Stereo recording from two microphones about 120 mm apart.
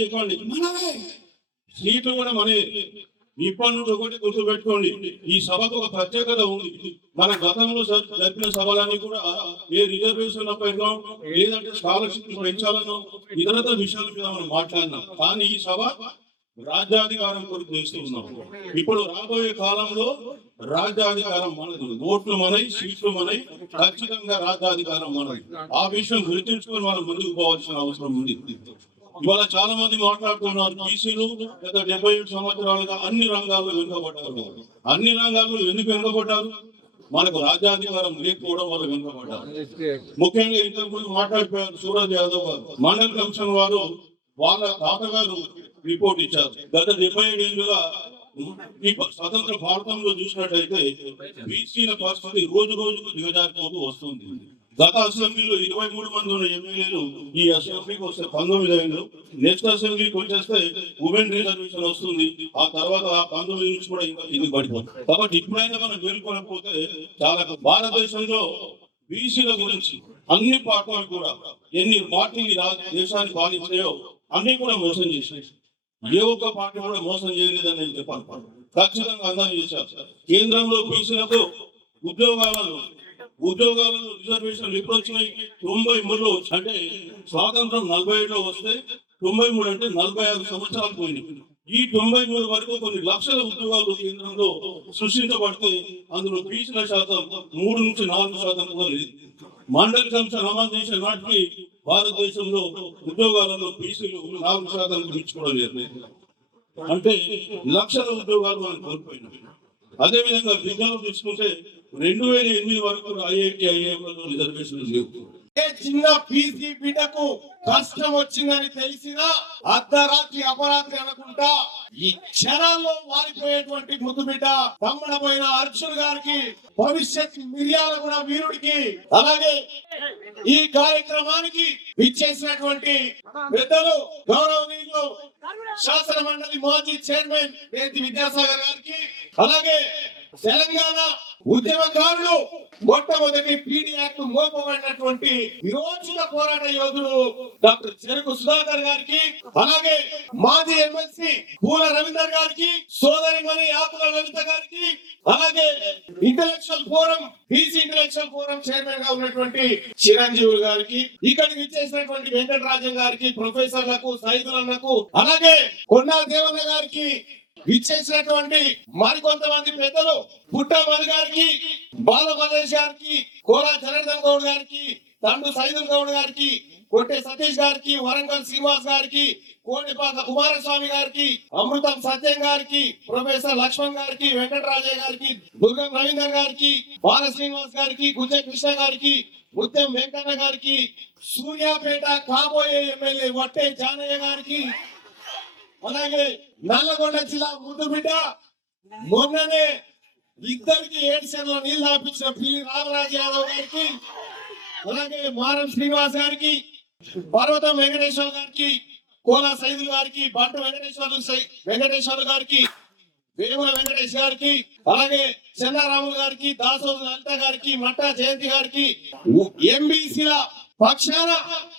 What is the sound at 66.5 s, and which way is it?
A man's voice, 15° left (ahead or behind).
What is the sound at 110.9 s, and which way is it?
A man's voice, 15° left (ahead or behind).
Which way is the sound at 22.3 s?
15° left (ahead or behind).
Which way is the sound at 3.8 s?
15° left (ahead or behind).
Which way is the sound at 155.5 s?
25° left (ahead or behind).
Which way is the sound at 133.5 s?
20° left (ahead or behind).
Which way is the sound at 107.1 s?
15° left (ahead or behind).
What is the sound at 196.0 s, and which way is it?
A man's voice, 20° left (ahead or behind).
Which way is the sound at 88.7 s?
15° left (ahead or behind).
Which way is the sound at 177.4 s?
20° left (ahead or behind).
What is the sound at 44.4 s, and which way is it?
A man's voice, 15° left (ahead or behind).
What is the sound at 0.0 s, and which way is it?
A man's voice, 15° left (ahead or behind).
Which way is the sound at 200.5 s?
25° left (ahead or behind).